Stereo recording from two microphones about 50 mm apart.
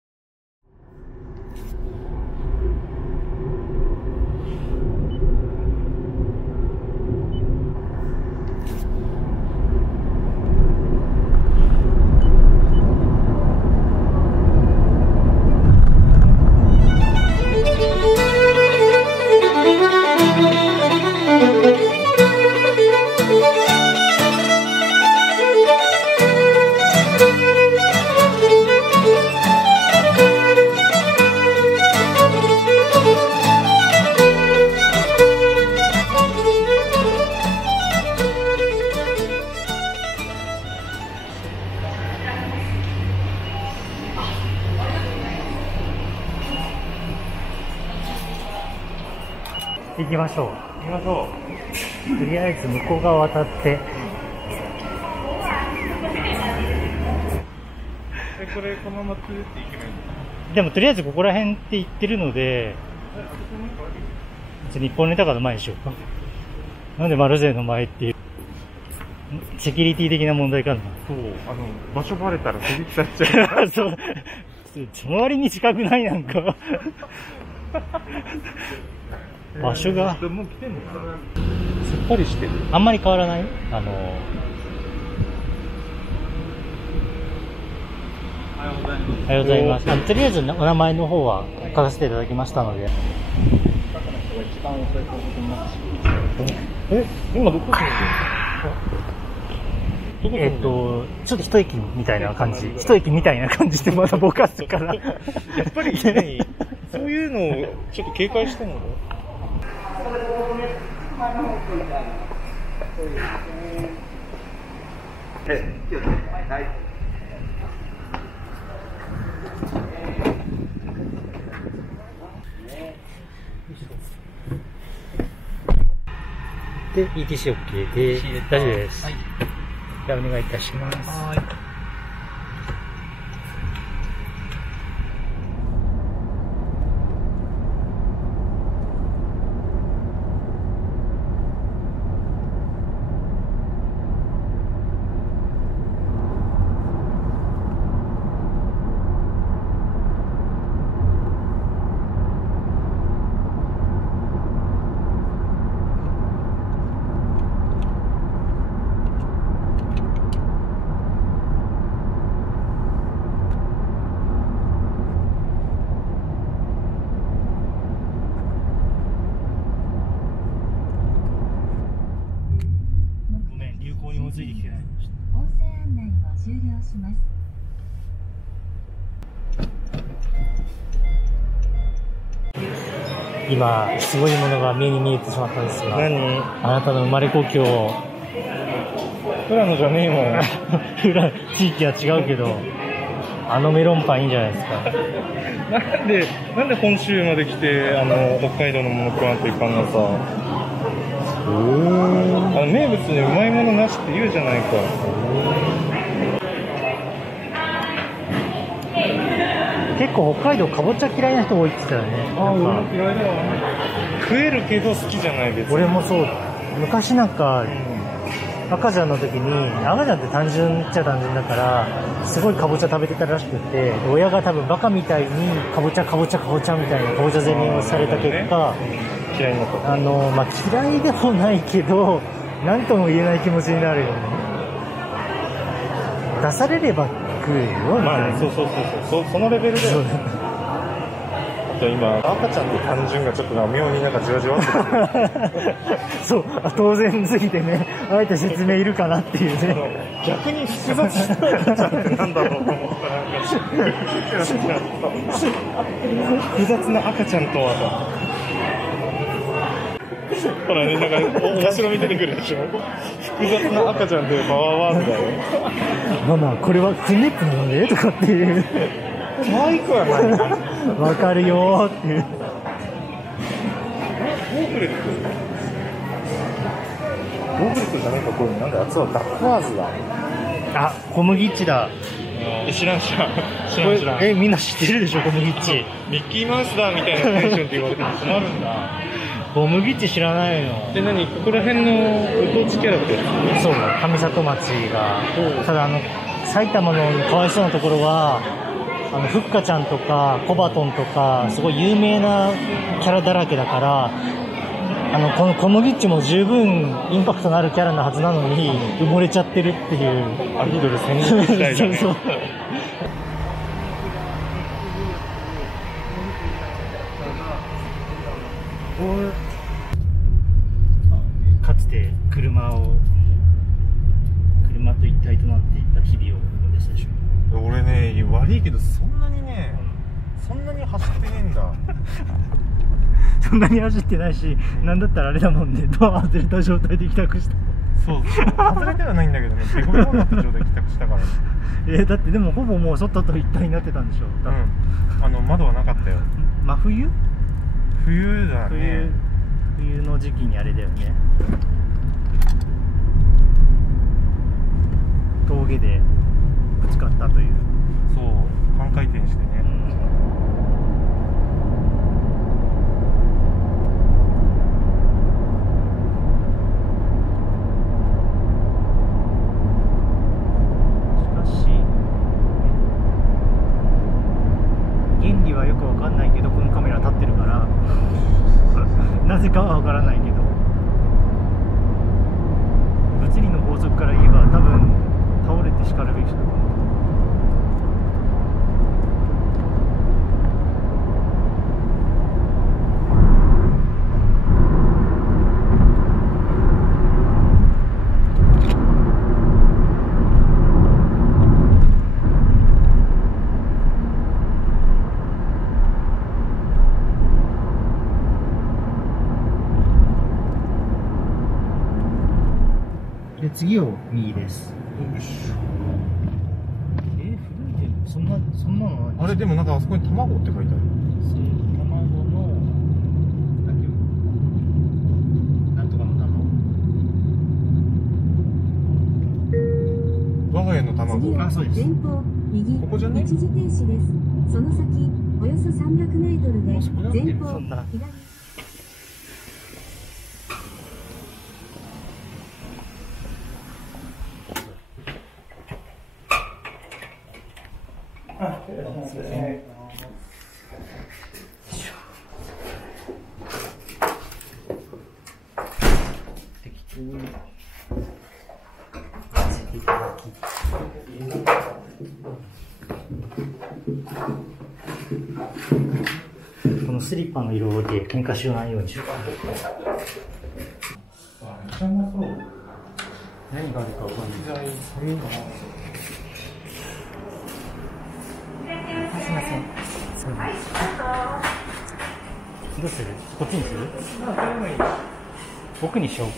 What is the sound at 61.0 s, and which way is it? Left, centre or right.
Speech, centre.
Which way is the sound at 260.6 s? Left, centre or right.
Centre.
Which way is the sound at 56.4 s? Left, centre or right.
Centre.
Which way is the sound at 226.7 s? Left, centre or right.
Left.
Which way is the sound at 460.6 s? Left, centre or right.
Centre.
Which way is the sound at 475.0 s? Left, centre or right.
Left.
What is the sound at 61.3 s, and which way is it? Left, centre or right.
Speech, left.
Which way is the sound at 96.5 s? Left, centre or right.
Centre.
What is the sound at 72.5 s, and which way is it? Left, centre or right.
A man's voice, centre.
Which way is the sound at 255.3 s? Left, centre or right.
Centre.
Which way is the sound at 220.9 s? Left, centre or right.
Left.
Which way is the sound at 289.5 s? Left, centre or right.
Left.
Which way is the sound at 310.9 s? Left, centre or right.
Centre.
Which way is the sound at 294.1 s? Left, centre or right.
Left.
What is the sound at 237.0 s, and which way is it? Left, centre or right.
Chatter, left.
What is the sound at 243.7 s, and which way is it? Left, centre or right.
A man's voice, left.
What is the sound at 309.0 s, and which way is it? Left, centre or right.
Speech, centre.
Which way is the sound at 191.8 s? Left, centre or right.
Centre.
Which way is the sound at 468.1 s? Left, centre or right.
Left.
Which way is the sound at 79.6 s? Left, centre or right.
Left.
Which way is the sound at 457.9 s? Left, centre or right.
Right.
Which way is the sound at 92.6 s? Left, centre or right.
Centre.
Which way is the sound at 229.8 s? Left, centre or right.
Left.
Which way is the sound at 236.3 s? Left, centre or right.
Left.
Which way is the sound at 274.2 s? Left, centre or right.
Centre.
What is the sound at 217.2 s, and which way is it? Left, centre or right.
Speech, left.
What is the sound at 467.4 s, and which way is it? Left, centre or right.
Speech, centre.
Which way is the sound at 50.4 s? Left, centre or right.
Centre.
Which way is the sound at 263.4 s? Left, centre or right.
Left.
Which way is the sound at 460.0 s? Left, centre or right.
Right.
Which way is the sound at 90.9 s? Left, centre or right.
Centre.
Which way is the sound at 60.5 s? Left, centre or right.
Centre.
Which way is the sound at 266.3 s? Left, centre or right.
Left.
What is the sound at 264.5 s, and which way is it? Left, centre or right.
Speech, centre.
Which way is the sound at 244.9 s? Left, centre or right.
Left.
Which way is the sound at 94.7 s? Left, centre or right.
Centre.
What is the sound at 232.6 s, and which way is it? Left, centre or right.
Speech, left.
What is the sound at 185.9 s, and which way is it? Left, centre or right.
Speech, left.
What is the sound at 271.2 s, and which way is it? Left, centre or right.
Speech, left.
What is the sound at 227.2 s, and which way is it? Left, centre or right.
Speech, left.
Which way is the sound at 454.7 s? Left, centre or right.
Centre.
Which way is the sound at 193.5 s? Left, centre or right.
Left.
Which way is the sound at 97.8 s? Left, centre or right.
Left.